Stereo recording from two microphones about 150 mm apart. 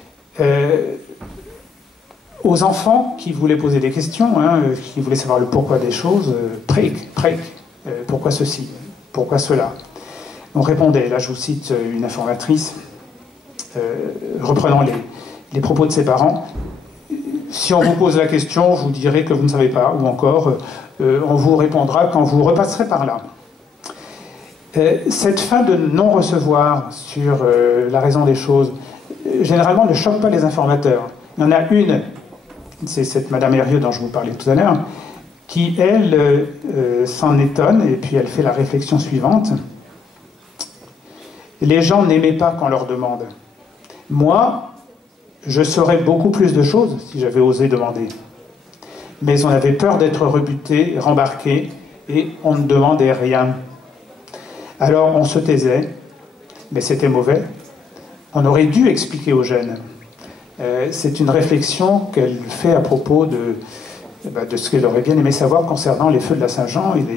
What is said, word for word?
Euh, aux enfants qui voulaient poser des questions, hein, qui voulaient savoir le pourquoi des choses, euh, Preek, Preek, euh, pourquoi ceci, pourquoi cela. On répondait, là je vous cite une informatrice, euh, reprenant les, les propos de ses parents. Si on vous pose la question, vous direz que vous ne savez pas, ou encore, euh, on vous répondra quand vous repasserez par là. Euh, cette fin de non-recevoir sur euh, la raison des choses, euh, généralement ne choque pas les informateurs. Il y en a une, c'est cette Madame Herrieux dont je vous parlais tout à l'heure, qui, elle, euh, euh, s'en étonne, et puis elle fait la réflexion suivante. Les gens n'aimaient pas qu'on leur demande. Moi, je saurais beaucoup plus de choses si j'avais osé demander. Mais on avait peur d'être rebuté, rembarqué, et on ne demandait rien. Alors on se taisait, mais c'était mauvais. On aurait dû expliquer aux jeunes. Euh, c'est une réflexion qu'elle fait à propos de, bah, de ce qu'elle aurait bien aimé savoir concernant les feux de la Saint-Jean et les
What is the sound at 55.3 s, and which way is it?
Speech, 5° right (ahead or behind).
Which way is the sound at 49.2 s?
20° left (ahead or behind).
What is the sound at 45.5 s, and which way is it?
Speech, 5° right (ahead or behind).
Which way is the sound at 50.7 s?
5° right (ahead or behind).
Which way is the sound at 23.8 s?
5° right (ahead or behind).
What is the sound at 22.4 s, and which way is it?
Speech, 5° right (ahead or behind).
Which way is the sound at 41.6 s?
5° right (ahead or behind).